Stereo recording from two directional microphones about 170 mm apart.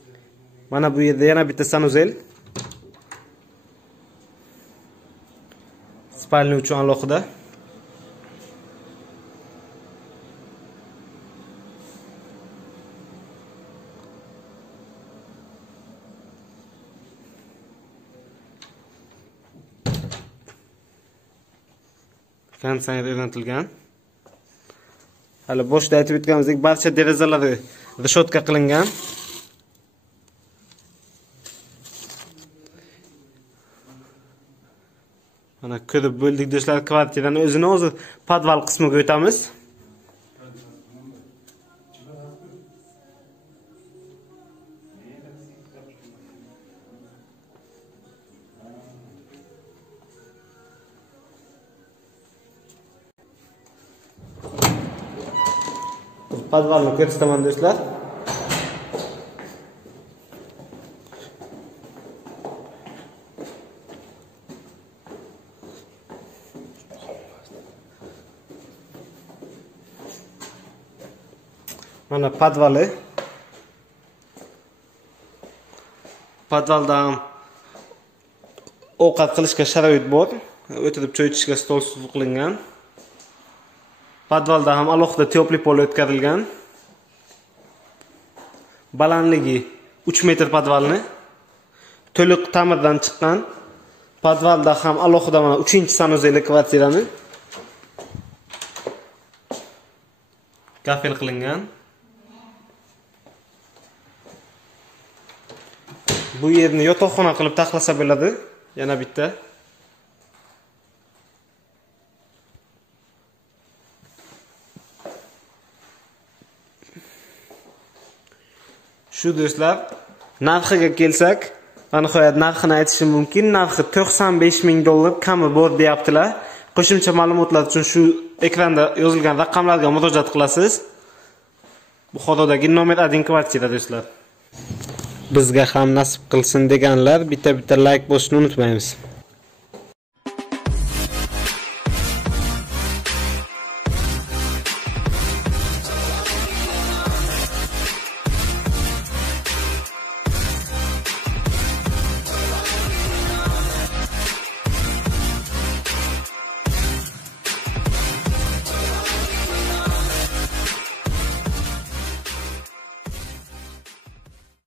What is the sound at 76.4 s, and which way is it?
A man's voice, 5° left (ahead or behind).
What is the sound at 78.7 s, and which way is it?
A man's voice, 5° right (ahead or behind).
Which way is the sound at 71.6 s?
15° left (ahead or behind).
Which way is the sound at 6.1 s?
10° left (ahead or behind).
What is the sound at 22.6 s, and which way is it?
Speech, 10° left (ahead or behind).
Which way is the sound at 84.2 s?
5° left (ahead or behind).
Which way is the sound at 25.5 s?
10° left (ahead or behind).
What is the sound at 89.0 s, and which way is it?
A man's voice, 10° left (ahead or behind).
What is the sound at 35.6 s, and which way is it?
A man's voice, 5° right (ahead or behind).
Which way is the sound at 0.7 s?
15° left (ahead or behind).